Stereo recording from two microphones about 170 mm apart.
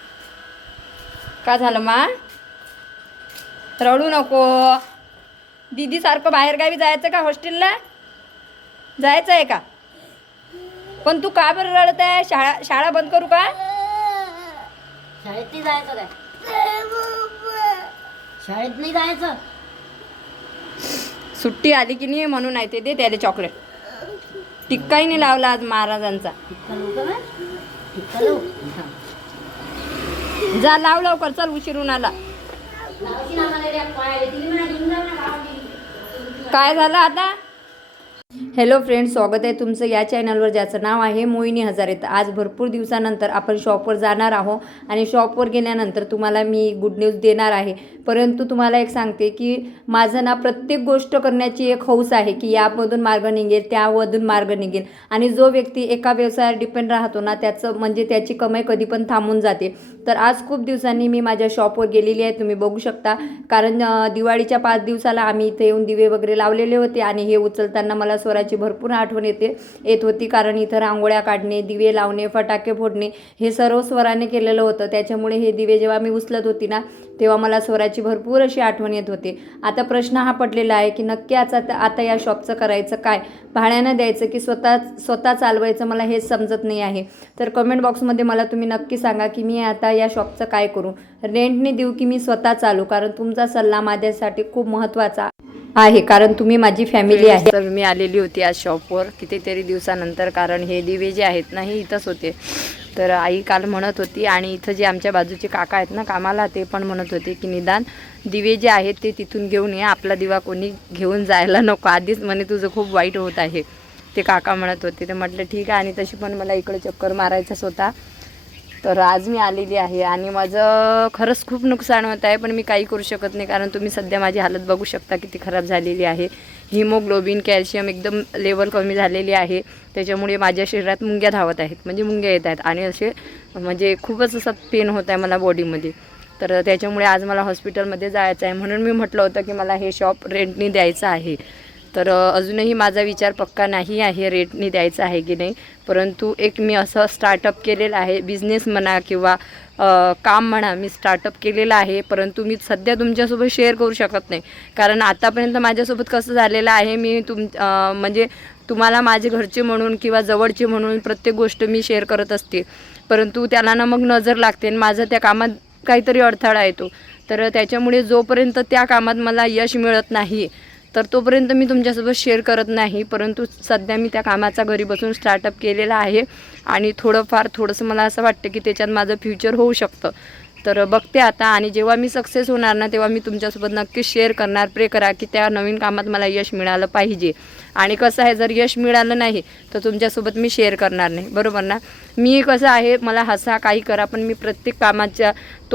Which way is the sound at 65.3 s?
5° right (ahead or behind).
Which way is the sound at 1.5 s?
5° right (ahead or behind).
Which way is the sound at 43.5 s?
5° right (ahead or behind).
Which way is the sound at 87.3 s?
5° right (ahead or behind).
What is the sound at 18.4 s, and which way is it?
A woman's voice, 40° right (ahead or behind).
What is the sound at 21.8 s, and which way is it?
A woman's voice, 15° right (ahead or behind).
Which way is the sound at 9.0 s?
10° right (ahead or behind).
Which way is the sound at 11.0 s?
10° right (ahead or behind).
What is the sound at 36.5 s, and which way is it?
A woman's voice, 10° right (ahead or behind).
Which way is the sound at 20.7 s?
20° right (ahead or behind).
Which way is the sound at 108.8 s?
5° right (ahead or behind).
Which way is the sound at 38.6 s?
Centre (ahead or behind).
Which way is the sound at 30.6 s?
10° right (ahead or behind).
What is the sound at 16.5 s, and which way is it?
Child singing, 10° right (ahead or behind).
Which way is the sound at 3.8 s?
5° right (ahead or behind).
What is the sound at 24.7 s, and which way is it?
A woman's voice, 15° right (ahead or behind).